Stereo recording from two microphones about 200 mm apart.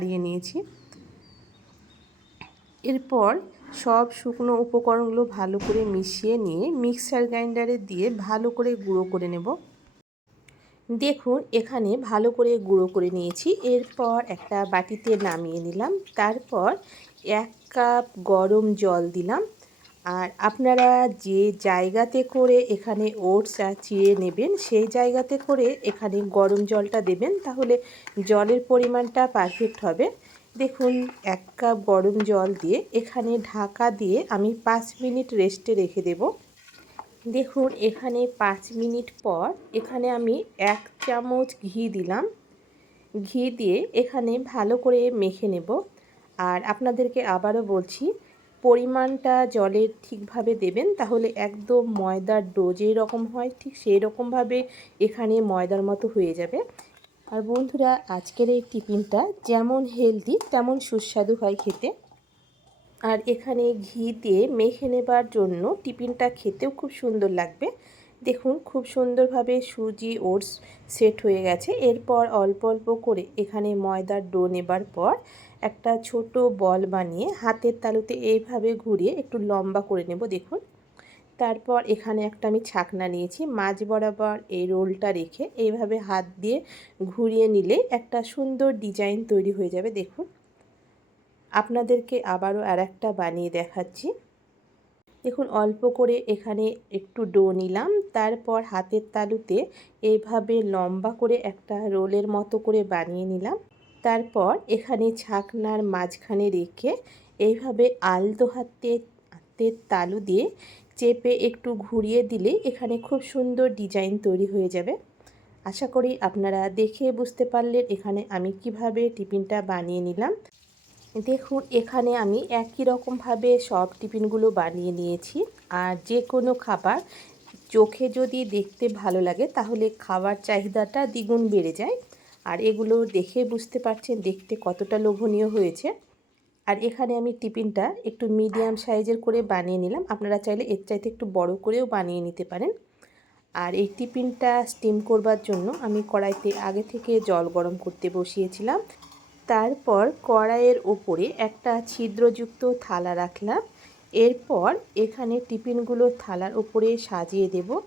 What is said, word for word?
দিয়ে নিয়েছি। এরপর সব শুকনো উপকরণগুলো ভালো করে মিশিয়ে নিয়ে মিক্সার গ্রাইন্ডারে দিয়ে ভালো করে গুঁড়ো করে নেব। দেখুন এখানে ভালো করে গুঁড়ো করে নিয়েছি। এরপর একটা বাটিতে নামিয়ে নিলাম। তারপর এক কাপ গরম জল দিলাম। আর আপনারা যে জায়গাতে করে এখানে ওটস চিড়ে নেবেন সেই জায়গাতে করে এখানে গরম জলটা দেবেন, তাহলে জলের পরিমাণটা পারফেক্ট হবে। দেখুন এক কাপ গরম জল দিয়ে এখানে ঢাকা দিয়ে আমি পাঁচ মিনিট রেস্টে রেখে দেব। দেখুন এখানে পাঁচ মিনিট পর এখানে আমি এক চামচ ঘি দিলাম। ঘি দিয়ে এখানে ভালো করে মেখে নেব। আর আপনাদেরকে আবারও বলছি, পরিমাণটা জলের ঠিকভাবে দেবেন, তাহলে একদম ময়দার ডো যেই রকম হয় ঠিক সেই রকমভাবে এখানে ময়দার মতো হয়ে যাবে। আর বন্ধুরা, আজকের এই টিফিনটা যেমন হেলদি তেমন সুস্বাদু হয় খেতে। আর এখানে ঘি দিয়ে মেখে নেবার জন্য টিফিনটা খেতেও খুব সুন্দর লাগবে। দেখুন খুব সুন্দরভাবে সুজি ওটস সেট হয়ে গেছে। এরপর অল্প অল্প করে এখানে ময়দার ডো নেবার পর একটা ছোট বল বানিয়ে হাতের তালুতে এইভাবে ঘুরিয়ে একটু লম্বা করে নেব। দেখুন তারপর এখানে একটা আমি ছাকনা নিয়েছি, মাঝ বরাবর এই রোলটা রেখে এইভাবে হাত দিয়ে ঘুরিয়ে নিলে একটা সুন্দর ডিজাইন তৈরি হয়ে যাবে। দেখুন আপনাদেরকে আবারও আর একটা বানিয়ে দেখাচ্ছি। দেখুন অল্প করে এখানে একটু ডো নিলাম, তারপর হাতের তালুতে এইভাবে লম্বা করে একটা রোলের মতো করে বানিয়ে নিলাম। তারপর এখানে ছাকনার মাঝখানে রেখে এইভাবে আলতো হাতে হাতের তালু দিয়ে চেপে একটু ঘুরিয়ে দিলে এখানে খুব সুন্দর ডিজাইন তৈরি হয়ে যাবে। আশা করি আপনারা দেখে বুঝতে পারলেন এখানে আমি কিভাবে টিফিনটা বানিয়ে নিলাম। দেখুন এখানে আমি একই রকমভাবে সব টিফিনগুলো বানিয়ে নিয়েছি। আর যে কোনো খাবার চোখে যদি দেখতে ভালো লাগে তাহলে খাবার চাহিদাটা দ্বিগুণ বেড়ে যায়। আর এগুলো দেখে বুঝতে পারছেন দেখতে কতটা লোভনীয় হয়েছে। আর এখানে আমি টিফিনটা একটু মিডিয়াম সাইজের করে বানিয়ে নিলাম। আপনারা চাইলে এর চাইতে একটু বড় করেও বানিয়ে নিতে পারেন। আর এই টিফিনটা স্টিম করবার জন্য আমি কড়াইতে আগে থেকে জল গরম করতে বসিয়েছিলাম। তারপর কড়াইয়ের ওপরে একটা ছিদ্রযুক্ত থালা রাখলাম। এরপর এখানে টিফিনগুলো থালার ওপরে সাজিয়ে দেব।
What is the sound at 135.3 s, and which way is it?
A woman's voice, 10° right (ahead or behind).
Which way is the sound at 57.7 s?
20° right (ahead or behind).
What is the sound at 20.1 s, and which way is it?
Speech, centre (ahead or behind).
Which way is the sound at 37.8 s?
5° right (ahead or behind).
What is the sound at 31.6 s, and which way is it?
A woman's voice, 5° right (ahead or behind).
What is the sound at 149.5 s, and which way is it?
Speech, 5° right (ahead or behind).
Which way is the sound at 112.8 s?
10° right (ahead or behind).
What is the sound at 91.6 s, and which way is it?
Speech, 10° right (ahead or behind).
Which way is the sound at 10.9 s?
5° left (ahead or behind).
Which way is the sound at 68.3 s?
10° right (ahead or behind).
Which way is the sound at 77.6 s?
10° right (ahead or behind).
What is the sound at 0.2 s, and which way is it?
A woman's voice, 15° right (ahead or behind).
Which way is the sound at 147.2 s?
5° right (ahead or behind).